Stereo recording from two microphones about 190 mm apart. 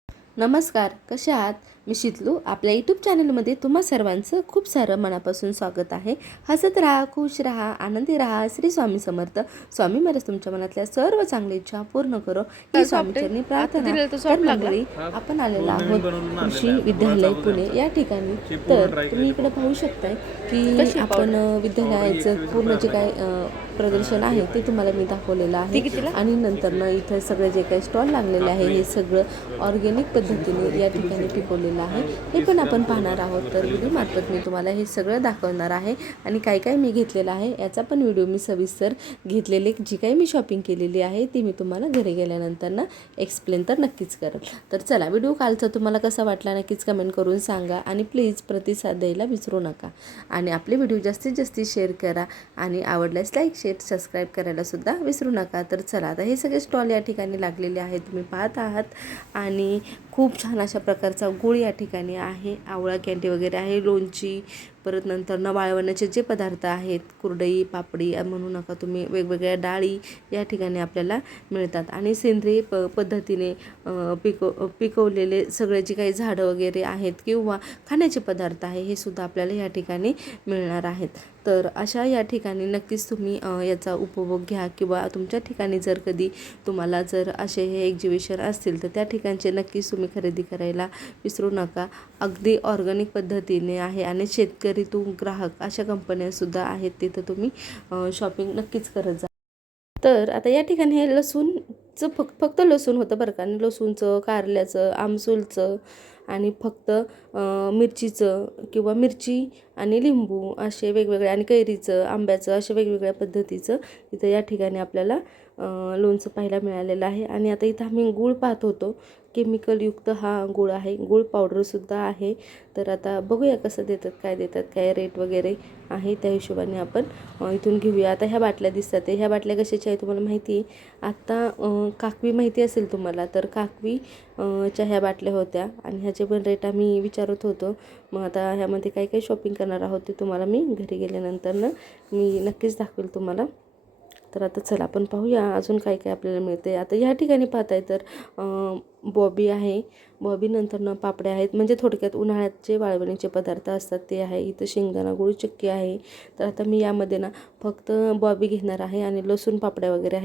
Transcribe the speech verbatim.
नमस्कार, कशा आहात? मी शीतलू. आपल्या यूट्यूब चॅनलमध्ये तुम्हा सर्वांचं खूप सारं मनापासून स्वागत आहे. हसत राहा, खुश राहा, आनंदी राहा. श्री स्वामी समर्थ. स्वामी महाराज तुमच्या मनातल्या सर्व चांगल्या इच्छा पूर्ण करो ही स्वामीचरणी प्रार्थना. तर मंडळी, आपण आलेलो आहोत कृषी विद्यालय पुणे या ठिकाणी. तर तुम्ही इकडे पाहू शकताय की आपण विद्यालयाचं पूर्ण जे काय प्रदर्शन आहे ते तुम्हाला मी दाखवलेलं आहे. आणि नंतर ना इथं सगळं जे काही स्टॉल लागलेले आहे हे सगळं ऑर्गॅनिक पद्धतीने या ठिकाणी पिकवलेलं आहे, हे पण आपण पाहणार आहोत. तर व्हिडिओमार्फत मी तुम्हाला हे सगळं दाखवणार आहे आणि काय काय मी घेतलेलं आहे याचा पण व्हिडिओ मी सविस्तर घेतलेले जी काही मी शॉपिंग केलेली आहे ती मी तुम्हाला घरी गेल्यानंतर ना एक्सप्लेन तर नक्कीच करेल. तर चला, व्हिडिओ कालचा तुम्हाला कसा वाटला नक्कीच कमेंट करून सांगा आणि प्लीज प्रतिसाद द्यायला विसरू नका. आणि आपले व्हिडिओ जास्तीत जास्त शेअर करा आणि आवडल्यास लाईक शेअर सबस्क्राईब करायला सुद्धा विसरू नका. तर चला, आता हे सगळे स्टॉल या ठिकाणी लागलेले आहेत, तुम्ही पाहत आहात. आणि खूप छान अशा प्रकारचा गुळ या ठिकाणी आहे, आवळा कॅन्डी वगैरे आहे, लोणची, परत नंतर न वाळवण्याचे जे पदार्थ आहेत, कुरडई, पापडी म्हणू नका तुम्ही, वेगवेगळ्या डाळी या ठिकाणी आपल्याला मिळतात. आणि सेंद्रिय प पद्धतीने पिकव पिकवलेले सगळे जे काही झाडं वगैरे आहेत किंवा खाण्याचे पदार्थ आहे हे सुद्धा आपल्याला या ठिकाणी मिळणार आहेत. तर अशा या ठिकाणी नक्कीच तुम्ही याचा उपभोग घ्या. किंवा तुमच्या ठिकाणी जर कधी तुम्हाला जर असे हे एक्झिबिशन असतील तर त्या ठिकाणचे नक्कीच तुम्ही खरेदी करायला विसरू नका. अगदी ऑर्गॅनिक पद्धतीने आहे आणि शेतकरी तू ग्राहक अशा कंपन्यासुद्धा आहेत, तिथं तुम्ही शॉपिंग नक्कीच करत जा. तर आता या ठिकाणी हे लसूणचं फक्त फक्त लसूण होतं बरं का, आणि लसूणचं, कारल्याचं, आमसूलचं आणि फक्त मिरचीचं किंवा मिरची आणि लिंबू असे वेगवेगळे, आणि कैरीचं, आंब्याचं अशा वेगवेगळ्या पद्धतीचं इथं या ठिकाणी आपल्याला लोणचं पाहायला मिळालेलं आहे. आणि आता इथं आम्ही गूळ पाहत होतो, केमिकलयुक्त हा गूळ आहे, गूळ पावडरसुद्धा आहे. तर आता बघूया कसं देतात, काय देतात, काय रेट वगैरे आहे त्या हिशोबाने आपण इथून घेऊया. आता ह्या बाटल्या दिसतात, ह्या बाटल्या कशाच्या आहे तुम्हाला माहिती आहे? आत्ता काकवी माहिती असेल तुम्हाला, तर काकवी च्या ह्या बाटल्या होत्या आणि ह्याचे पण रेट आम्ही विचारत होतो. मग आता ह्यामध्ये काय काय शॉपिंग करणार आहोत ते तुम्हाला मी घरी गेल्यानंतर ना मी नक्कीच दाखवेल तुम्हाला. तर आता चला आपण पाहूया अजून काय काय आपल्याला मिळते. आता ह्या ठिकाणी पाहताय तर बॉबी आहे, बॉबी नंतर ना पापड्या आहेत, म्हणजे थोडक्यात उन्हाळ्याचे वाळवणीचे पदार्थ असतात ते आहे. इथं शेंगदाणा गुळ चिक्की आहे. तर आता मी यामध्ये ना फक्त बॉबी घेणार आहे आणि लसूण पापड्या वगैरे आहे.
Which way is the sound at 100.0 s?
5° right (ahead or behind).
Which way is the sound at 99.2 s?
15° right (ahead or behind).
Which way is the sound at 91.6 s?
5° right (ahead or behind).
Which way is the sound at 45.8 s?
25° right (ahead or behind).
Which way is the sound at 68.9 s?
Centre (ahead or behind).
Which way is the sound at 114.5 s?
5° right (ahead or behind).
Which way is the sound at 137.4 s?
Centre (ahead or behind).